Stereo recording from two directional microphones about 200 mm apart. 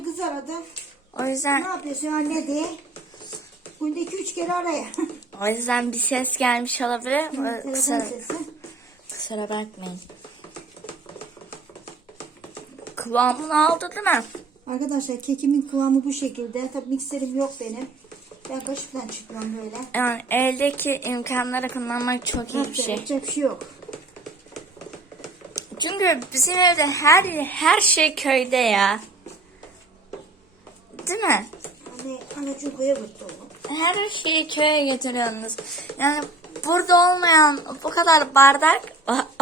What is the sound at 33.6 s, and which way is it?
Speech, 20° left (ahead or behind).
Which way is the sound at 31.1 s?
15° left (ahead or behind).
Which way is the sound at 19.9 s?
10° left (ahead or behind).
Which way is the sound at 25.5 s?
20° left (ahead or behind).